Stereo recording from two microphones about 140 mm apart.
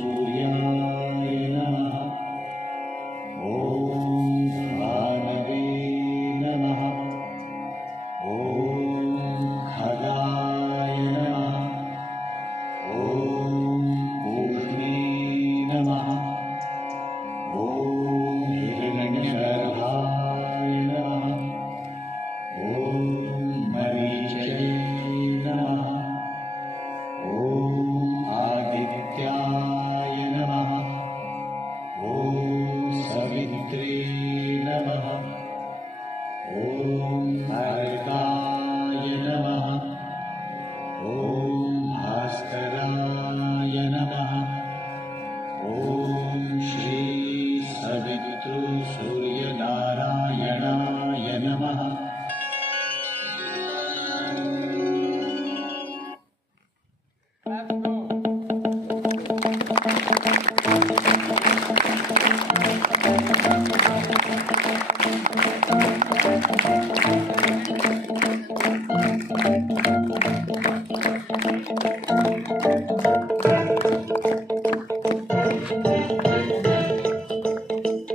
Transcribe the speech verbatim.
सूर्याय नमः। ॐ भानवे नमः। ॐ खगाय नमः। ॐ पूष्णे नमः। ॐ हिरण्यगर्भाय नमः। ॐ मरीचये नमः। ॐ आदित्याय नमः। ॐ सवित्रे नमः। ॐ अर्काय नमः। ॐ भास्कराय नमः। ॐ श्री सवितृसूर्यनारायणाय नमः।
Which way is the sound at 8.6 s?
50° right (ahead or behind).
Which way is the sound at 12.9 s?
15° left (ahead or behind).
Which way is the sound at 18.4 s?
50° right (ahead or behind).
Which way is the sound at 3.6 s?
15° right (ahead or behind).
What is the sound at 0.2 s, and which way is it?
Mantra, 65° right (ahead or behind).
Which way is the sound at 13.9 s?
55° right (ahead or behind).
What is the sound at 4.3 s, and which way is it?
Music, 60° right (ahead or behind).